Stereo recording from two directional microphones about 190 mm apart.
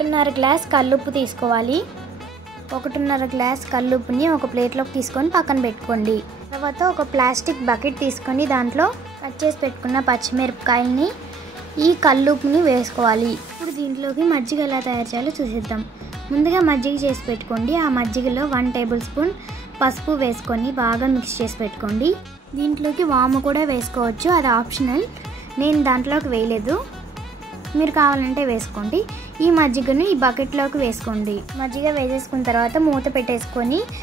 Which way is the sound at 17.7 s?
15° right (ahead or behind).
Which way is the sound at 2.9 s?
20° right (ahead or behind).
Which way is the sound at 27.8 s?
15° right (ahead or behind).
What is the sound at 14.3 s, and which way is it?
A woman's voice, 15° right (ahead or behind).